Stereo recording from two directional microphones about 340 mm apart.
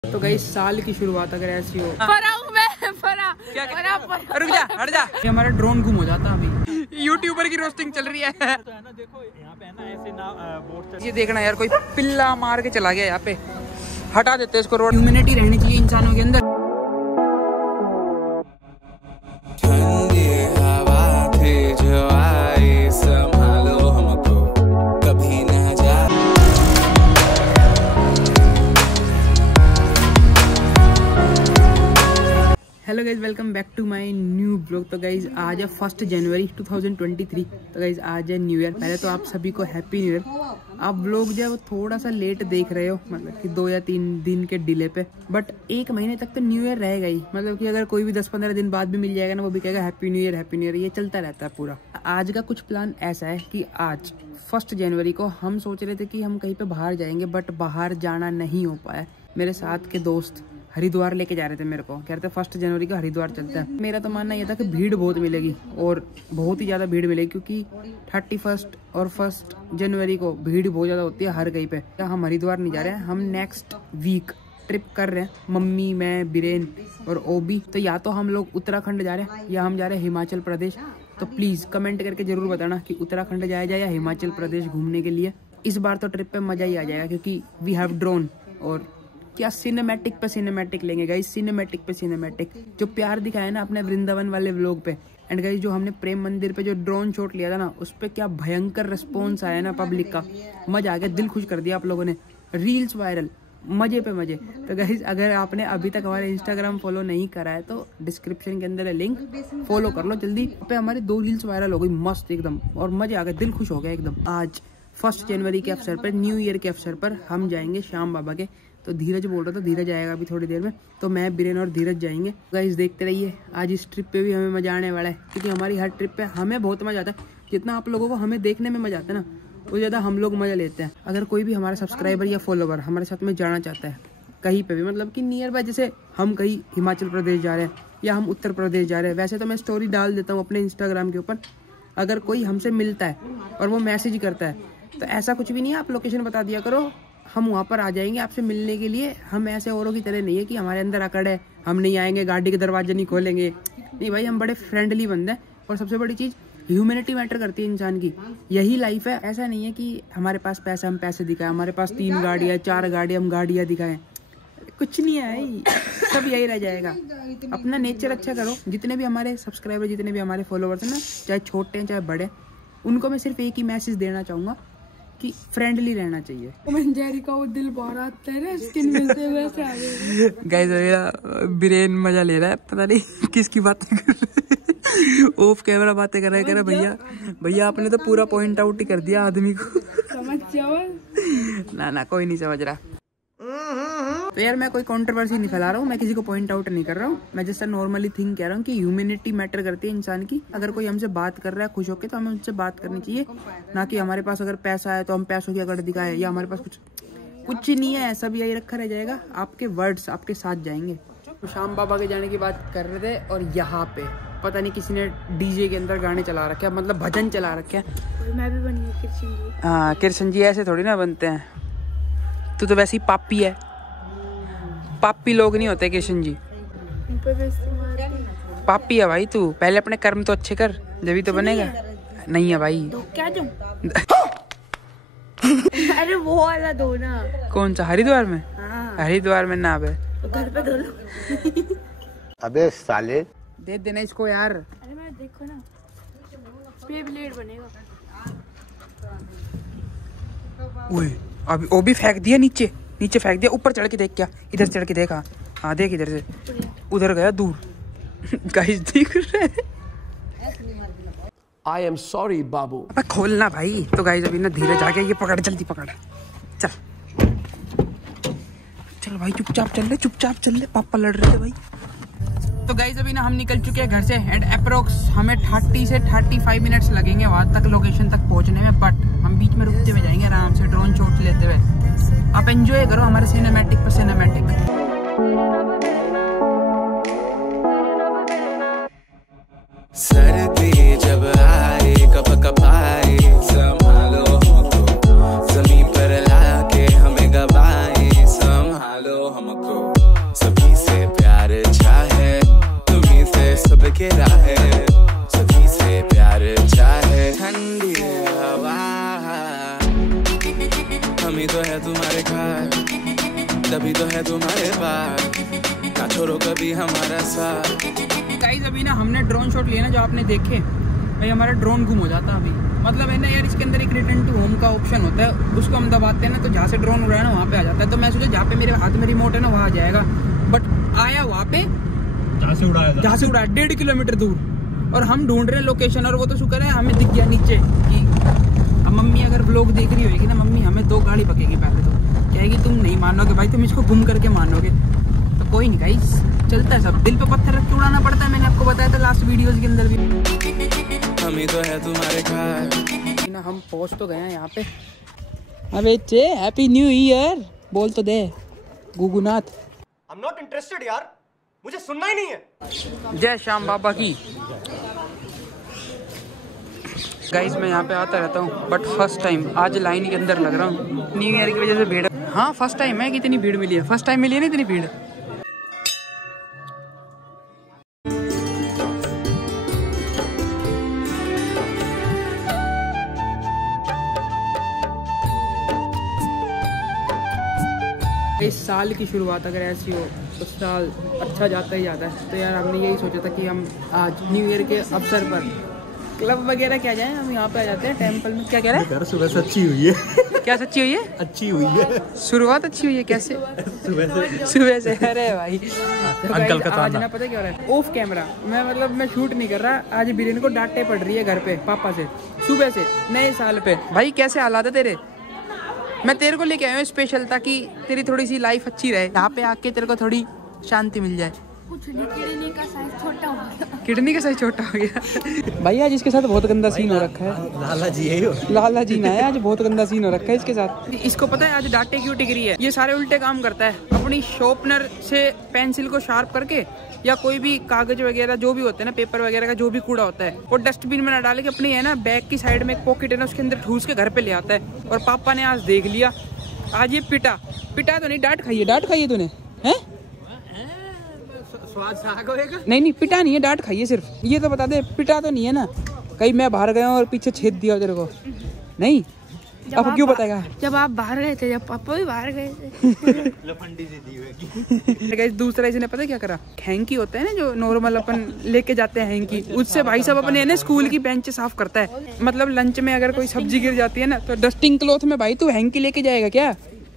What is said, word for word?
तो गाइस साल की शुरुआत अगर ऐसी हो मैं फरा, क्या फरा, फरा, रुक जा, हट जा। हमारा ड्रोन गुम हो जाता अभी। यूट्यूबर की रोस्टिंग चल रही है। तो है ना, देखो यहाँ पे है ना ऐसे ना बोट। ये देखना यार, कोई पिल्ला मार के चला गया यहाँ पे, हटा देते इसको। रोड ह्यूमैनिटी रहनी चाहिए इंसानों के अंदर। ठंडी हवा थी जो आई, संभालो हमको कभी ना जा। Hello guys, welcome back to my new blog. तो गाइज आज है फर्स्ट जनवरी टू थाउजेंड ट्वेंटी थ्री। तो गाइज आज है न्यू ईयर। पहले तो आप सभी को हैप्पी न्यू ईयर। आप ब्लॉग जो है वो थोड़ा सा लेट देख रहे हो, मतलब कि दो या तीन दिन के डिले पे, बट एक महीने तक तो न्यू ईयर रहेगा ही। मतलब कि अगर कोई भी दस पंद्रह दिन बाद भी मिल जाएगा ना, वो भी कहेगा happy new year happy new year. ये चलता रहता है पूरा। आज का कुछ प्लान ऐसा है कि आज फर्स्ट जनवरी को हम सोच रहे थे कि हम कहीं पे बाहर जाएंगे, बट बाहर जाना नहीं हो पाया। मेरे साथ के दोस्त हरिद्वार लेके जा रहे थे मेरे को, कह रहे थे फर्स्ट जनवरी को हरिद्वार चलता है। मेरा तो मानना यह था कि भीड़ बहुत मिलेगी और बहुत ही ज़्यादा भीड़ मिलेगी, क्योंकि थर्टी फर्स्ट और फर्स्ट जनवरी को भीड़ बहुत ज़्यादा होती है हर कहीं पे। हम हरिद्वार नहीं जा रहे हैं, हम नेक्स्ट वीक ट्रिप कर रहे हैं, मम्मी, मैं, बीरेन और ओबी। तो या तो हम लोग उत्तराखंड जा रहे हैं या हम जा रहे हैं हिमाचल प्रदेश। तो प्लीज़ कमेंट करके ज़रूर बताना कि उत्तराखंड जाया जाए या हिमाचल प्रदेश घूमने के लिए। इस बार तो ट्रिप पे मज़ा ही आ जाएगा, क्योंकि वी हैव ड्रोन और क्या सिनेमैटिक पे सिनेमैटिक लेंगे गाइस, सिनेमैटिक पे सिनेमैटिक। जो प्यार दिखाया ना अपने वृंदावन वाले व्लॉग पे, एंड गाइस जो हमने प्रेम मंदिर पे जो ड्रोन शॉट लिया था ना, उस पे क्या भयंकर रिस्पॉन्स आया ना पब्लिक का। मजा आ गया, दिल खुश कर दिया आप लोगों ने। रील्स वायरल, मजे पे मजे। तो गाइस अगर आपने अभी तक हमारे इंस्टाग्राम फॉलो नहीं करा है तो डिस्क्रिप्शन के अंदर है लिंक, फॉलो कर लो जल्दी। पे हमारी दो रील्स वायरल हो गई मस्त एकदम, और मजे आ गए, दिल खुश हो गया एकदम। आज फर्स्ट जनवरी के अवसर पर, न्यू ईयर के अवसर पर हम जाएंगे श्याम बाबा के। तो धीरज बोल रहा था, धीरज आएगा अभी थोड़ी देर में, तो मैं, बीरेन और धीरज जाएंगे। गाइस देखते रहिए, आज इस ट्रिप पे भी हमें मजा आने वाला है, क्योंकि हमारी हर ट्रिप पे हमें बहुत मजा आता है। जितना आप लोगों को हमें देखने में मजा आता है ना, वो ज़्यादा हम लोग मजा लेते हैं। अगर कोई भी हमारा सब्सक्राइबर या फॉलोवर हमारे साथ में जाना चाहता है कहीं पे भी, मतलब कि नियर बाय, जैसे हम कहीं हिमाचल प्रदेश जा रहे हैं या हम उत्तर प्रदेश जा रहे हैं, वैसे तो मैं स्टोरी डाल देता हूँ अपने इंस्टाग्राम के ऊपर। अगर कोई हमसे मिलता है और वो मैसेज करता है, तो ऐसा कुछ भी नहीं है, आप लोकेशन बता दिया करो, हम वहाँ पर आ जाएंगे आपसे मिलने के लिए। हम ऐसे औरों की तरह नहीं है कि हमारे अंदर अकड़ है, हम नहीं आएंगे, गाड़ी के दरवाजे नहीं खोलेंगे। नहीं भाई, हम बड़े फ्रेंडली बंदे हैं। और सबसे बड़ी चीज़, ह्यूमैनिटी मैटर करती है इंसान की, यही लाइफ है। ऐसा नहीं है कि हमारे पास पैसा हम पैसे दिखाएं, हमारे पास तीन गाड़ियाँ चार गाड़ियाँ हम गाड़ियाँ दिखाएं, कुछ नहीं है भाई, सब यही रह जाएगा। अपना नेचर अच्छा करो। जितने भी हमारे सब्सक्राइबर, जितने भी हमारे फॉलोवर्स हैं ना, चाहे छोटे हैं चाहे बड़े, उनको मैं सिर्फ एक ही मैसेज देना चाहूँगा कि फ्रेंडली रहना चाहिए। मंजेरी का वो दिल बहुत तेरे स्किन मिलते हुए से आ गए। गाइस बीरेन मजा ले रहा है, पता नहीं किसकी बातें कर रहे हैं। ऑफ कैमरा बातें कर रहा है, कह रहा भैया भैया आपने तो पूरा पॉइंट आउट ही कर दिया आदमी को। समझ जाओ ना ना, कोई नहीं समझ रहा। तो यार मैं कोई कंट्रोवर्सी नहीं फैला रहा हूँ, मैं किसी को पॉइंट आउट नहीं कर रहा हूँ, मैं जैसा नॉर्मली थिंक कह रहा हूँ कि ह्यूमैनिटी मैटर करती है इंसान की। अगर कोई हमसे बात कर रहा है खुश होकर, तो हमें उनसे बात करनी चाहिए, ना कि हमारे पास अगर पैसा है तो हम पैसों की अकड़ दिखाए, या हमारे पास कुछ कुछ नहीं है, ऐसा भी यही रखा रह जाएगा। आपके वर्ड्स आपके साथ जाएंगे। तो श्याम बाबा के जाने की बात कर रहे थे, और यहाँ पे पता नहीं किसी ने डीजे के अंदर गाने चला रखे, मतलब भजन चला रखे। मैं भी बनी हूँ कृष्ण जी। हाँ कृष्ण जी ऐसे थोड़ी ना बनते हैं, तू तो वैसे ही पापी है। पापी लोग नहीं होते कृष्ण जी, पापी है भाई तू। पहले अपने कर्म तो अच्छे कर, जब तो बनेगा। नहीं है भाई, तो क्या जो अरे वो वाला दो ना। कौन सा? हरिद्वार में? हाँ। हरिद्वार में ना, बे घर पे धो लो। अबे साले दे देना इसको यार। अरे मैं देखो ना, ब्लेड बनेगा। ओए अभी वो भी फेंक दिया नीचे, नीचे फेंक दिया। ऊपर चढ़ के देख, क्या इधर चढ़ के देखा? हाँ देख इधर से, उधर गया दूर। गाइस दिख रहे हैं। I am sorry बाबू। अबे खोलना भाई। तो गाइस अभी ना धीरे जाके ये पकड़, जल्दी पकड़, चल चल भाई, चुपचाप चल ले, चुपचाप चल ले, पापा लड़ रहे थे भाई। तो गाइस अभी ना हम निकल चुके हैं घर से एंड अप्रोक्स हमें थर्टी से थर्टी फाइव मिनट्स लगेंगे वहाँ तक, लोकेशन तक पहुँचने में। बट हम बीच में रुकते हुए जाएंगे आराम से, ड्रोन शॉट लेते हुए। आप एंजॉय करो हमारे सिनेमैटिक पर सिनेमैटिक। सर्दी जब आए कप कप आए, संभालो हमको, जमीन पर लाके हमें गवाए, संभालो हमको। सभी से प्यार चाहे, तुम्हीं से सबके राहे, सभी से प्यार चाहे, ठंडी हवा। हमें तो है तुम्हारे घर, तभी तो है तुम्हारे पास, ना छोड़ो कभी हमारा साथ। गाइस अभी ना हमने ड्रोन शॉट लिया ना, जो आपने देखे भाई, हमारा ड्रोन गुम हो जाता अभी। मतलब है ना यार, इसके अंदर एक रिटर्न टू होम का ऑप्शन होता है, उसको हम दबाते हैं ना, तो जहाँ से ड्रोन उड़ रहा है ना वहाँ पे आ जाता है। तो मैं सोचा जहाँ पे मेरे हाथ में रिमोट है ना वहाँ आ जाएगा, बट आया वहाँ पे जहाँ से उड़ाया जहाँ से उड़ाया डेढ़ किलोमीटर दूर। और हम ढूंढ रहे हैं लोकेशन, और वो तो शुक्र है हमें दिख गया नीचे। कि अब मम्मी अगर व्लॉग देख रही होगी ना, मम्मी हमें दो गाड़ी पकेगी पहले तो, कहेगी तुम नहीं मानोगे भाई, तुम इसको गुम करके मानोगे। तो कोई नहीं गाइस, चलता है सब, दिल पे पत्थर रख के उड़ाना पड़ता है। मैंने आपको बताया था लास्ट वीडियोस के अंदर भी। हमें तो है तुम्हारे घर ना। हम पहुंच तो गए हैं यहाँ पे। अबे चे हैप्पी न्यू ईयर बोल तो दे गुगुनाथ। आई एम नॉट इंटरेस्टेड यार, मुझे सुनना ही नहीं है। जय श्याम बाबा की। गाइस मैं यहाँ पे आता रहता हूँ, बट फर्स्ट टाइम आज लाइन के अंदर लग रहा हूँ, न्यू ईयर की वजह से भीड़। हाँ फर्स्ट टाइम है कि इतनी भीड़ मिली है, फर्स्ट टाइम मिली है ना इतनी भीड़। इस साल की शुरुआत अगर ऐसी हो तो साल अच्छा जाता ही जाता है। तो यार हमने यही सोचा था कि हम आज न्यू ईयर के अवसर पर क्लब वगैरह क्या जाए, हम यहाँ पे आ जाते हैं टेंपल में। क्या कह रहे हैं? सुबह से अच्छी हुई है। क्या सच्ची हुई है? अच्छी हुई है, शुरुआत अच्छी हुई है। कैसे? सुबह से सुबह से अरे भाई तो अंकल का आज ना पता क्या हो रहा है, ऑफ कैमरा मैं मतलब मैं शूट नहीं कर रहा। आज बीरेन को डांटे पड़ रही है घर पे पापा से, सुबह से नए साल पे। भाई कैसे हालात है तेरे? मैं तेरे को लेके आया हूँ स्पेशल, ताकि तेरी थोड़ी सी लाइफ अच्छी रहे, यहाँ पे आके तेरे को थोड़ी शांति मिल जाए। कुछ नहीं, किडनी का साइज छोटा हो गया। किडनी का साइज छोटा हो गया भाई। आज इसके साथ बहुत गंदा सीन हो रखा है। लाला जी है, लाला जी ना है, आज बहुत गंदा सीन हो रखा है इसके साथ। इसको पता है आज डांटे क्यों टिक रही है? ये सारे उल्टे काम करता है। अपनी शॉर्पनर से पेंसिल को शार्प करके, या कोई भी कागज वगैरह जो भी होते हैं ना, पेपर वगैरह का जो भी कूड़ा होता है, वो डस्टबिन में ना डाले के अपनी है ना बैग की साइड में एक पॉकेट है ना, उसके अंदर ठूस के घर पे ले आता है। और पापा ने आज देख लिया, आज ये पिटा पिटा तो नहीं, डांट खाई है। डांट खाई है तूने? हैं? स्वाद नहीं नहीं, पिटा नहीं है, डांट खाई है सिर्फ। ये तो बता दे, पिटा तो नहीं है ना? कहीं मैं बाहर गया और पीछे छेद दिया तेरे को? नहीं। अब क्यों बताएगा? जब आप बाहर गए थे, जब पापा भी बाहर गए थे। लफंडी से दी हुई। दूसरा इसने पता क्या करा, हैंकी होता है ना जो नॉर्मल अपन लेके जाते हैं हैंकी, उससे भाई साहब अपने है ना स्कूल की बेंच साफ करता है। मतलब लंच में अगर कोई सब्जी गिर जाती है ना, तो डस्टिंग क्लॉथ में भाई तू हैंकी लेके जाएगा क्या?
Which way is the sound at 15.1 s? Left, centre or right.
Left.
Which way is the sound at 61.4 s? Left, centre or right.
Left.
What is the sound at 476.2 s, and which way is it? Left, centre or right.
Speech, centre.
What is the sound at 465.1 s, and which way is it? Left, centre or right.
Speech, centre.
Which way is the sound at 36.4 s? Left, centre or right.
Centre.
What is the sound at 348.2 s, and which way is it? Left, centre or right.
Speech, left.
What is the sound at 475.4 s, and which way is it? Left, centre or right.
A woman's voice, centre.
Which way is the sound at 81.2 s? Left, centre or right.
Centre.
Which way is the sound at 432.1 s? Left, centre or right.
Centre.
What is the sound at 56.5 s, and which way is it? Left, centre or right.
Speech, left.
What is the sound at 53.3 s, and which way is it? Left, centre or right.
Speech, centre.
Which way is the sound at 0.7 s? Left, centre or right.
Centre.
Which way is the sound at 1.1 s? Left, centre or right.
Left.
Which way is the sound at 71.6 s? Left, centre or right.
Left.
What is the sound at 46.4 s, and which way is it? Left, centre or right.
Speech, centre.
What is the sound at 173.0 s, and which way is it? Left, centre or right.
Speech, centre.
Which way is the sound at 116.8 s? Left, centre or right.
Left.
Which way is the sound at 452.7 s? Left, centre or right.
Centre.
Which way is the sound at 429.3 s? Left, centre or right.
Centre.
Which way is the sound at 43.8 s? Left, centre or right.
Centre.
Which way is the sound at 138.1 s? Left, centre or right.
Left.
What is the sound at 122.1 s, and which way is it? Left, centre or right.
Speech, centre.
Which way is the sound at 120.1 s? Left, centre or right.
Left.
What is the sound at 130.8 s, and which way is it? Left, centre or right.
Speech, left.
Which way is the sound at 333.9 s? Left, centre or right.
Left.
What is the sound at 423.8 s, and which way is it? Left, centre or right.
A man's voice, centre.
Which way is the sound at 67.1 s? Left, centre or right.
Centre.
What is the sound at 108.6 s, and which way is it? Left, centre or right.
Speech, centre.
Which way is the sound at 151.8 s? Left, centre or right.
Centre.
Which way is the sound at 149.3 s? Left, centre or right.
Left.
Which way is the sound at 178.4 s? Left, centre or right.
Centre.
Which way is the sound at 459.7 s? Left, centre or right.
Centre.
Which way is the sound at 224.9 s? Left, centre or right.
Centre.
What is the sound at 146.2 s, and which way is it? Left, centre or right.
Speech, left.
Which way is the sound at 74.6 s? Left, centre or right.
Left.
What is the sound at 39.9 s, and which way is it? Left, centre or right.
Speech, centre.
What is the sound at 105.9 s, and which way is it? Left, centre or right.
Speech, left.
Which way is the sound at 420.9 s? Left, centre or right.
Centre.